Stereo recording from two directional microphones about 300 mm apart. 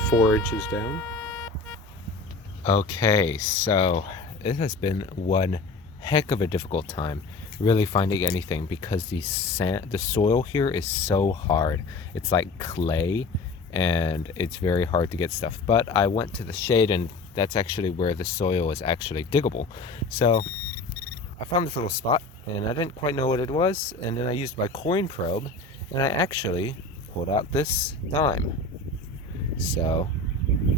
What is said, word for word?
four inches down. Okay, so it has been one heck of a difficult time really finding anything because the sand, the soil here is so hard. It's like clay and it's very hard to get stuff. But I went to the shade and that's actually where the soil is actually diggable. So I found this little spot and I didn't quite know what it was, and then I used my coin probe and I actually pulled out this dime. So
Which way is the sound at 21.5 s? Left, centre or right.
Centre.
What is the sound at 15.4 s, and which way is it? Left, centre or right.
Speech, centre.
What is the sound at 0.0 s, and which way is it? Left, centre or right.
Speech, centre.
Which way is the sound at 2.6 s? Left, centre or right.
Centre.